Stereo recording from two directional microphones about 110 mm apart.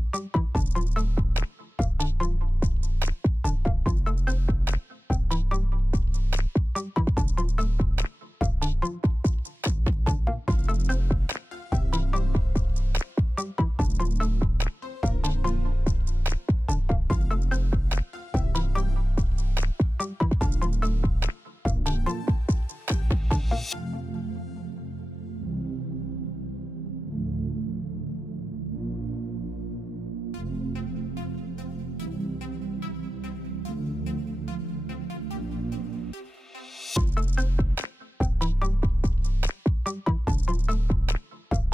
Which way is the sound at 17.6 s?
15° right (ahead or behind).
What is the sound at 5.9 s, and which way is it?
Music, 15° right (ahead or behind).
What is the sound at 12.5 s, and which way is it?
Music, 15° right (ahead or behind).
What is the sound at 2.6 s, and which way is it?
Music, 15° right (ahead or behind).